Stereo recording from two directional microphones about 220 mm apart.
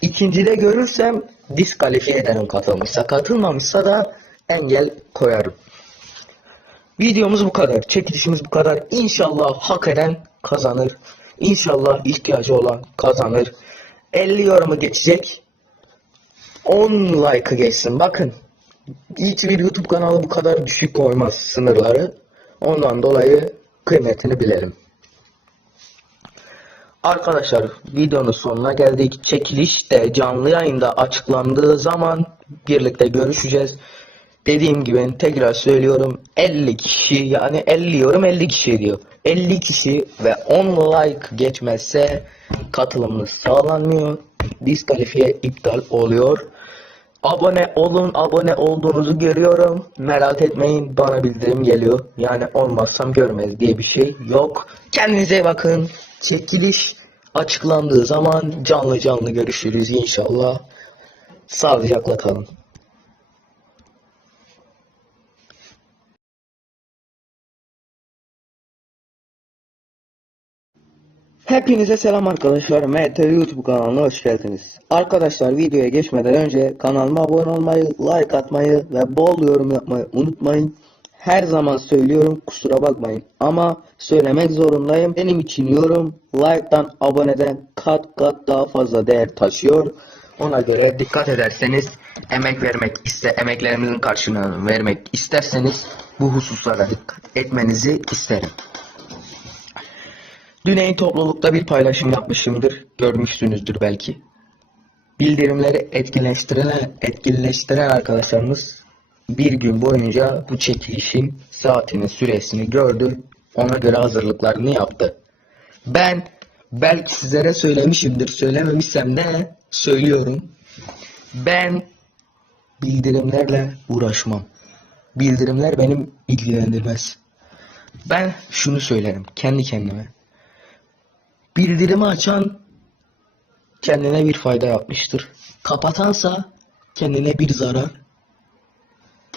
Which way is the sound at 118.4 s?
35° left (ahead or behind).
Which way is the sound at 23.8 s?
15° right (ahead or behind).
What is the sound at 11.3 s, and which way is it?
A man's voice, 15° right (ahead or behind).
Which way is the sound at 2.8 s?
Centre (ahead or behind).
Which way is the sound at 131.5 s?
10° left (ahead or behind).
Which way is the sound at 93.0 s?
Centre (ahead or behind).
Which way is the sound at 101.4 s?
Centre (ahead or behind).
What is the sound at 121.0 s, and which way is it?
A man's voice, centre (ahead or behind).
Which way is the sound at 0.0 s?
10° right (ahead or behind).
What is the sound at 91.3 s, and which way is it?
A man's voice, centre (ahead or behind).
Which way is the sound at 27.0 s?
5° right (ahead or behind).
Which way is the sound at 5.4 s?
Centre (ahead or behind).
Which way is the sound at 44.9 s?
5° right (ahead or behind).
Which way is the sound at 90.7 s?
20° left (ahead or behind).